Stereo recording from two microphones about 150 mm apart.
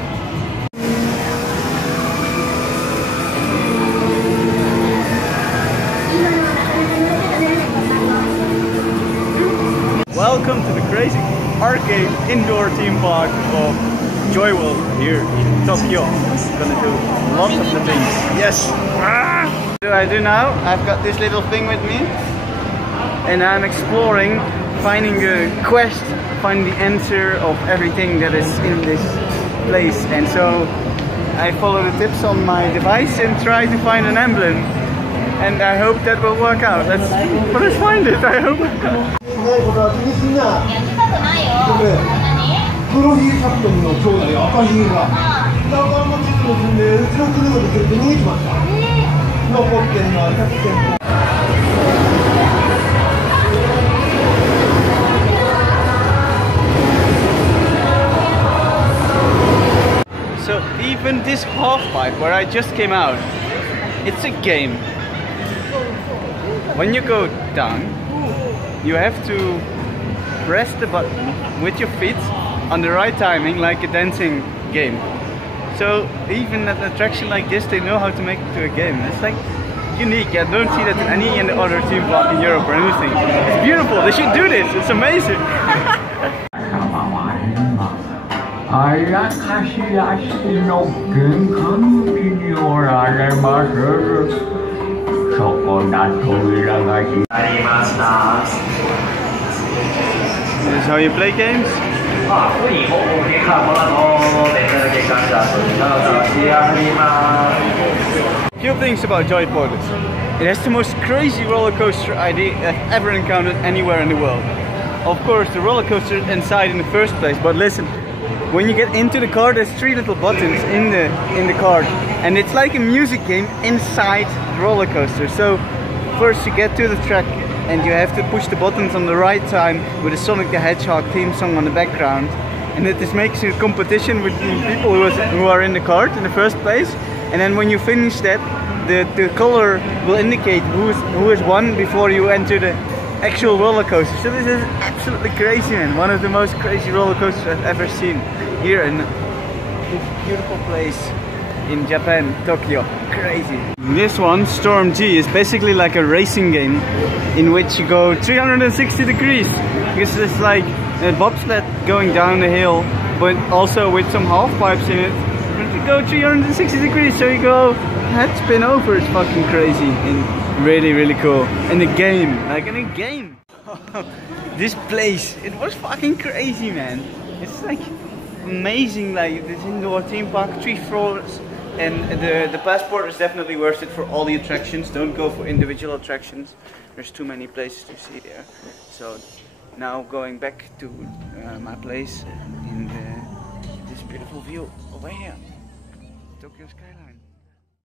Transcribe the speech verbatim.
Welcome to the crazy arcade indoor theme park of Joy World here in Tokyo. Gonna do lots of the things. Yes! Ah! What do I do now? I've got this little thing with me and I'm exploring, finding a quest, finding the answer of everything that is in this place. And so I follow the tips on my device and try to find an emblem. And I hope that will work out. Let's, but let's find it, I hope. So even this half-pipe where I just came out, it's a game. When you go down, you have to press the button with your feet on the right timing, like a dancing game. So even at an attraction like this, they know how to make it to a game. It's like unique. I don't see that in any in the other theme park in Europe or anything. It's beautiful. They should do this. It's amazing. This is how you play games? Few things about Joy Portals. It has the most crazy roller coaster idea I've ever encountered anywhere in the world. Of course, the roller coaster inside in the first place, but listen, when you get into the car, there's three little buttons in the in the car, and it's like a music game inside the roller coaster. So first you get to the track and you have to push the buttons on the right time with a Sonic the Hedgehog theme song on the background, and that this makes a competition with people who, was, who are in the cart in the first place. And then when you finish that, the, the color will indicate who's, who has won before you enter the actual roller coaster. So this is absolutely crazy, man. One of the most crazy roller coasters I've ever seen here in this beautiful place in Japan, Tokyo. Crazy. This one, Storm G, is basically like a racing game in which you go three hundred sixty degrees, because it's like a bobsled going down the hill, but also with some half pipes in it. But you go three hundred sixty degrees, so you go head spin over. It's fucking crazy and really, really cool. In a game, like in a game. This place, it was fucking crazy, man. It's like amazing, like this indoor theme park, three floors. And the, the passport is definitely worth it for all the attractions. Don't go for individual attractions. There's too many places to see there. So now going back to uh, my place in the, this beautiful view over here. Tokyo skyline.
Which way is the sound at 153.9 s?
10° right (ahead or behind).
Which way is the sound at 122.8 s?
5° left (ahead or behind).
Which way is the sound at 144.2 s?
15° left (ahead or behind).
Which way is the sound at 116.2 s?
5° left (ahead or behind).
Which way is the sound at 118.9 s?
25° left (ahead or behind).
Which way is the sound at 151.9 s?
15° left (ahead or behind).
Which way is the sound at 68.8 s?
5° left (ahead or behind).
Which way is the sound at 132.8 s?
5° right (ahead or behind).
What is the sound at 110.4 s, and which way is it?
Speech, centre (ahead or behind).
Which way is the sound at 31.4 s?
10° left (ahead or behind).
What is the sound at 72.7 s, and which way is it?
Speech, centre (ahead or behind).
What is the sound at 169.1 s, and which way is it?
Speech, centre (ahead or behind).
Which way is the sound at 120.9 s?
10° left (ahead or behind).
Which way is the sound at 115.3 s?
10° right (ahead or behind).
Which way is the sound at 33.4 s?
5° left (ahead or behind).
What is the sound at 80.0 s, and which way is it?
Speech, 10° left (ahead or behind).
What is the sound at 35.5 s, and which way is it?
Speech, 10° left (ahead or behind).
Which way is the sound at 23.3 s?
10° left (ahead or behind).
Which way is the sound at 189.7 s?
20° left (ahead or behind).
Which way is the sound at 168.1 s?
10° left (ahead or behind).